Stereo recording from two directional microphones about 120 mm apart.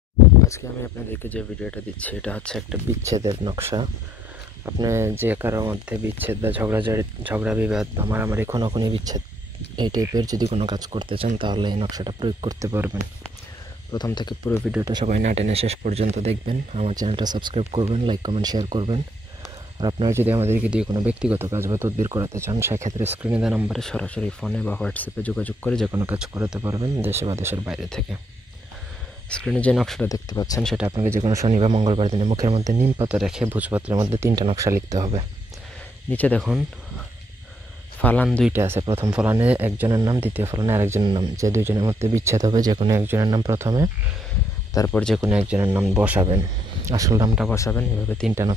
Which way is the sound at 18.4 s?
35° right (ahead or behind).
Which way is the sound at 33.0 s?
5° right (ahead or behind).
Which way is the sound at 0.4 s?
25° left (ahead or behind).